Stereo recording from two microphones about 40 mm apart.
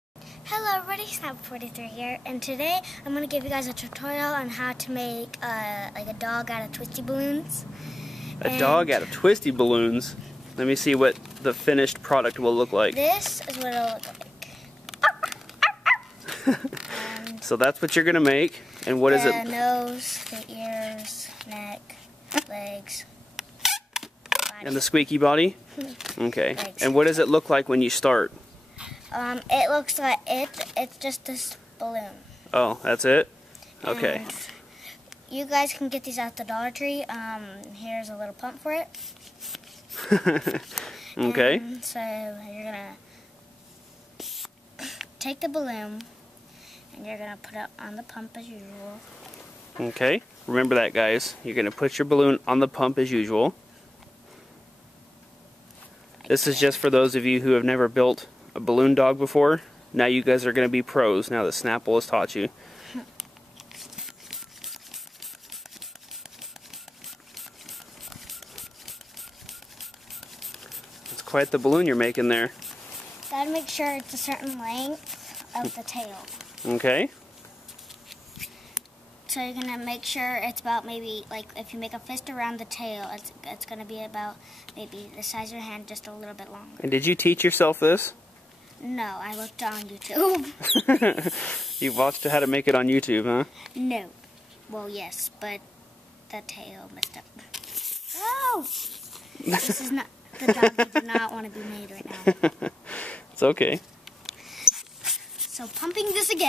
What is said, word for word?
Hello everybody, Snap forty-three here, and today I'm going to give you guys a tutorial on how to make uh, like a dog out of twisty balloons. A and dog out of twisty balloons? Let me see what the finished product will look like. This is what it'll look like. So that's what you're going to make, and what is it? The nose, the ears, neck, legs, body. And the squeaky body? Okay. Legs. And what does it look like when you start? Um, it looks like it. It's just this balloon. Oh, that's it? Okay. And you guys can get these at the Dollar Tree. Um, here's a little pump for it. Okay. And so you're gonna take the balloon and you're gonna put it on the pump as usual. Okay. Remember that, guys. You're gonna put your balloon on the pump as usual. This is just for those of you who have never built a balloon dog before. Now you guys are going to be pros now that Snapple has taught you. It's quite the balloon you're making there. Gotta make sure it's a certain length of the tail. Okay. So you're gonna make sure it's about maybe, like, if you make a fist around the tail, it's it's gonna be about maybe the size of your hand, just a little bit longer. And did you teach yourself this? No, I looked on YouTube. You watched how to make it on YouTube, huh? No. Well, yes, but the tail messed up. Oh! This is not, the dog did not want to be made right now. It's okay. So pumping this again.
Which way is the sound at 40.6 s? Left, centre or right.
Centre.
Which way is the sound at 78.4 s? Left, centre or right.
Centre.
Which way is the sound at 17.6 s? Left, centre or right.
Centre.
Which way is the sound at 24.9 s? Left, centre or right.
Centre.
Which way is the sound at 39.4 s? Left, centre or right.
Centre.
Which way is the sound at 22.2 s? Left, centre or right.
Centre.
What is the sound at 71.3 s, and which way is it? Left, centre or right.
Speech, left.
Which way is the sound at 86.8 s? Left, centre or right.
Left.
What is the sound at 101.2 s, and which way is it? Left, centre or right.
Speech, centre.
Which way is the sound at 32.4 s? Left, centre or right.
Left.